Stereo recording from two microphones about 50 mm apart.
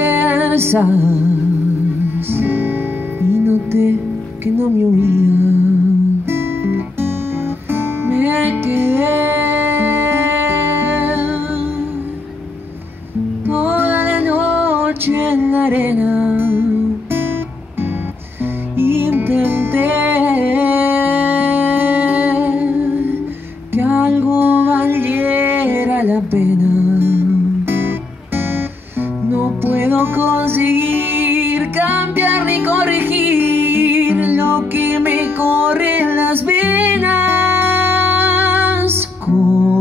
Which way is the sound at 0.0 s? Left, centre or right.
Right.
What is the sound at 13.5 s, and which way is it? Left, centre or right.
Music, right.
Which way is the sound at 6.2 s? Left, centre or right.
Right.